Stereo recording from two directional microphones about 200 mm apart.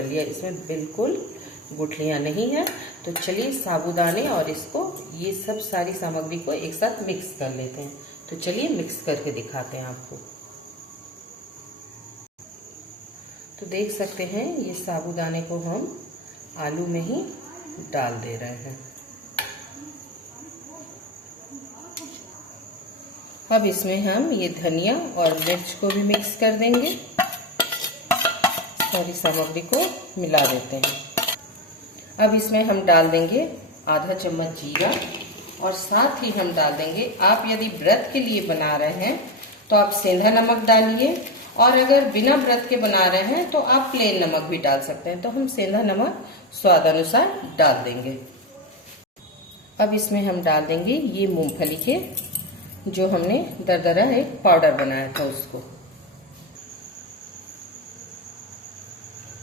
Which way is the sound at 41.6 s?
40° left (ahead or behind).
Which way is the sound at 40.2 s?
50° left (ahead or behind).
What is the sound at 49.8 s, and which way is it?
A woman's voice, 55° left (ahead or behind).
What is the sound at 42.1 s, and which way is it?
A woman's voice, 50° left (ahead or behind).